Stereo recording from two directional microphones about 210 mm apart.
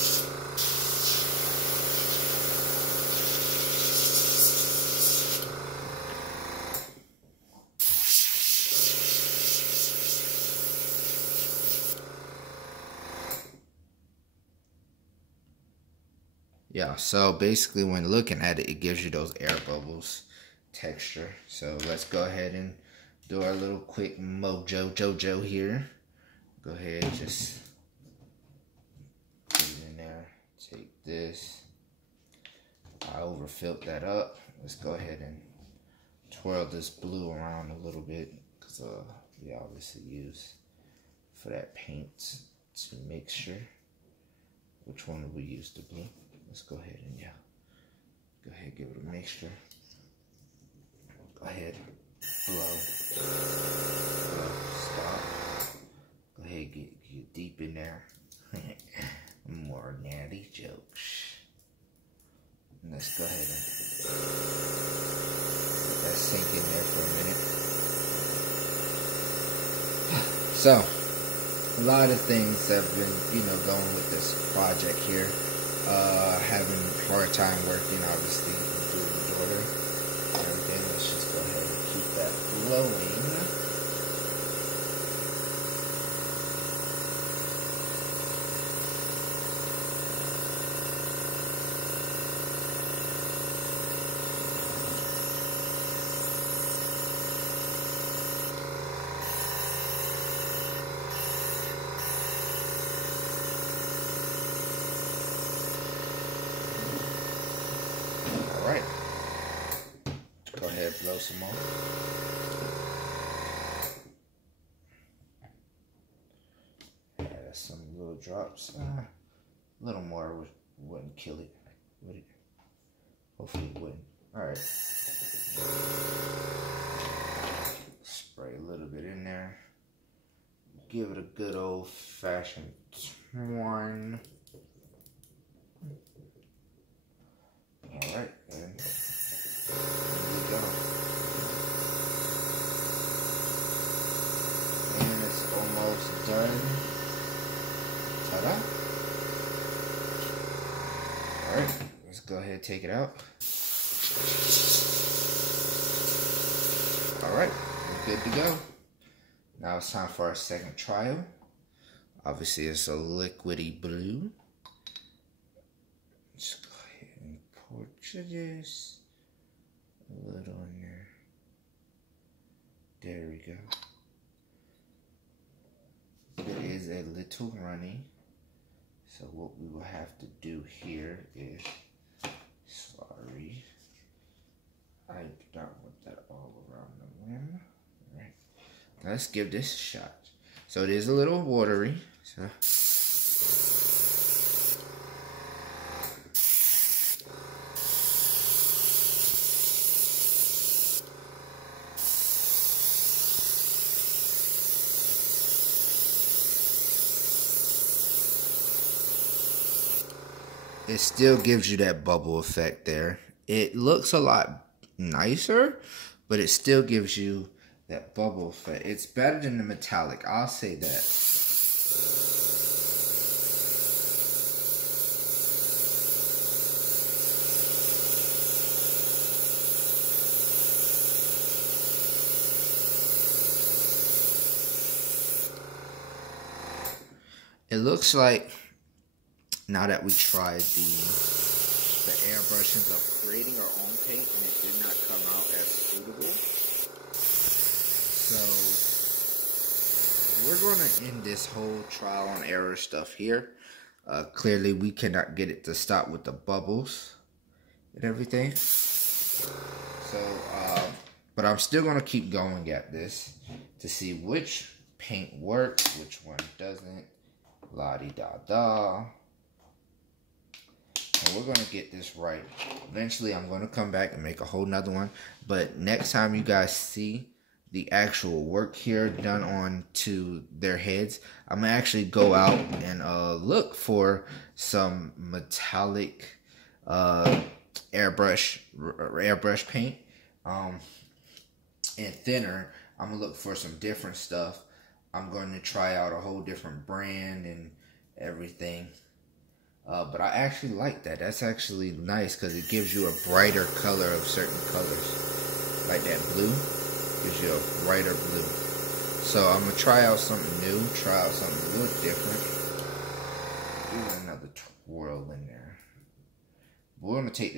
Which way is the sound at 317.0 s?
45° right (ahead or behind).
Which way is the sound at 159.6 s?
50° right (ahead or behind).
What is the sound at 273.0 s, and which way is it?
Speech, 50° right (ahead or behind).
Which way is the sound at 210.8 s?
55° right (ahead or behind).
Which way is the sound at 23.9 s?
55° right (ahead or behind).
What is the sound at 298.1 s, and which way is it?
Speech, 50° right (ahead or behind).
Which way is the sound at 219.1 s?
55° right (ahead or behind).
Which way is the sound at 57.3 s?
40° right (ahead or behind).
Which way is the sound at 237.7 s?
50° right (ahead or behind).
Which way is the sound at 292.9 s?
45° right (ahead or behind).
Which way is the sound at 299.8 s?
50° right (ahead or behind).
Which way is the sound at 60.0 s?
40° right (ahead or behind).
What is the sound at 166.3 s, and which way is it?
Whispering, 50° right (ahead or behind).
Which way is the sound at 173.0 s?
50° right (ahead or behind).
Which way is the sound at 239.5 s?
45° right (ahead or behind).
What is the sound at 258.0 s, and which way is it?
Speech, 55° right (ahead or behind).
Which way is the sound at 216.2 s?
50° right (ahead or behind).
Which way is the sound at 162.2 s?
55° right (ahead or behind).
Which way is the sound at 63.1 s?
10° right (ahead or behind).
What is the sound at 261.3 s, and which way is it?
Speech, 60° right (ahead or behind).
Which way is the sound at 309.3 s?
55° right (ahead or behind).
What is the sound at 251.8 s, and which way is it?
Speech, 45° right (ahead or behind).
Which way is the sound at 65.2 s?
15° right (ahead or behind).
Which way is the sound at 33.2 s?
50° right (ahead or behind).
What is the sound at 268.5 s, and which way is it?
Speech, 50° right (ahead or behind).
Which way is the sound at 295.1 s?
45° right (ahead or behind).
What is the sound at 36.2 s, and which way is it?
Speech, 50° right (ahead or behind).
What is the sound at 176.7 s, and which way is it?
Speech, 50° right (ahead or behind).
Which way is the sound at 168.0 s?
50° right (ahead or behind).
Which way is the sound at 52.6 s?
10° right (ahead or behind).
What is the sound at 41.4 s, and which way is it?
Speech, 45° right (ahead or behind).